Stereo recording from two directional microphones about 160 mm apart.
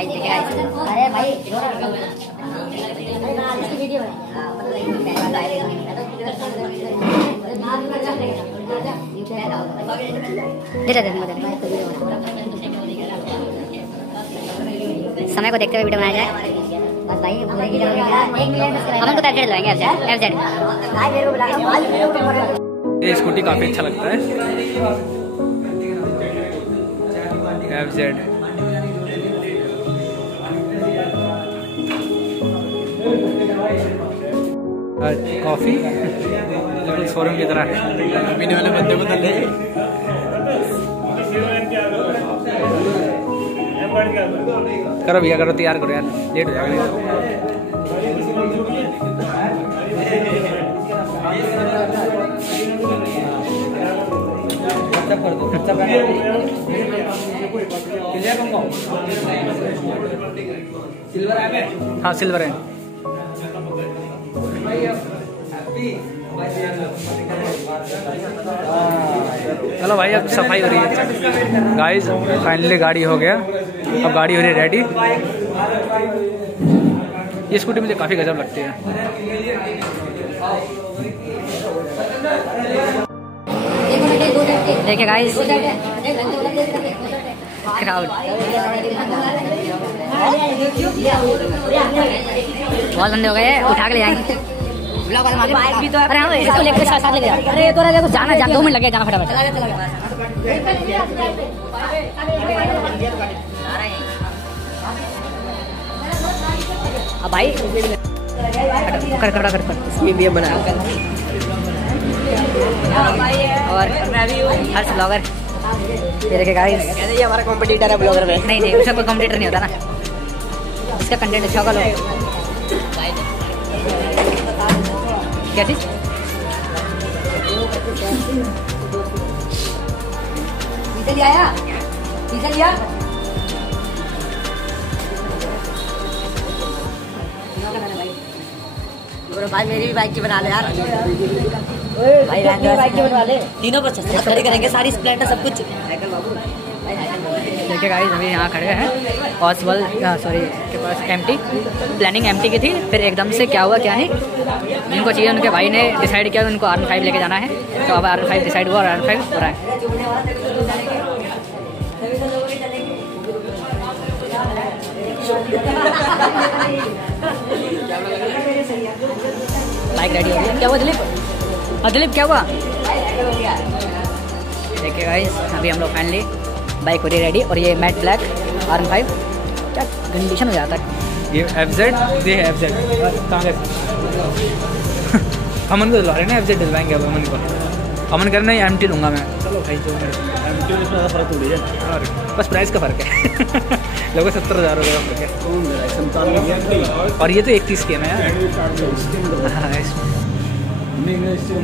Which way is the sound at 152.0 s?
5° left (ahead or behind).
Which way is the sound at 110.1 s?
20° right (ahead or behind).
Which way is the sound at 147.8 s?
10° left (ahead or behind).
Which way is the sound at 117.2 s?
20° right (ahead or behind).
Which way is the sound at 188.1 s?
10° left (ahead or behind).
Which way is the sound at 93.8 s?
15° left (ahead or behind).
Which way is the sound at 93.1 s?
Centre (ahead or behind).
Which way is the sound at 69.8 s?
10° left (ahead or behind).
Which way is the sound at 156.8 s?
5° left (ahead or behind).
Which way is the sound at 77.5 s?
5° left (ahead or behind).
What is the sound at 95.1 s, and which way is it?
Speech, 55° left (ahead or behind).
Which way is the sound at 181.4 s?
Centre (ahead or behind).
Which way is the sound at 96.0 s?
10° left (ahead or behind).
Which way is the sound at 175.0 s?
10° left (ahead or behind).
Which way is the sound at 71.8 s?
10° left (ahead or behind).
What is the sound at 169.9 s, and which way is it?
Speech, 25° left (ahead or behind).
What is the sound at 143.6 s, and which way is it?
A woman's voice, 50° left (ahead or behind).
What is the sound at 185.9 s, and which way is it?
Speech, 20° right (ahead or behind).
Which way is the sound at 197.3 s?
15° left (ahead or behind).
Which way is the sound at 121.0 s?
15° left (ahead or behind).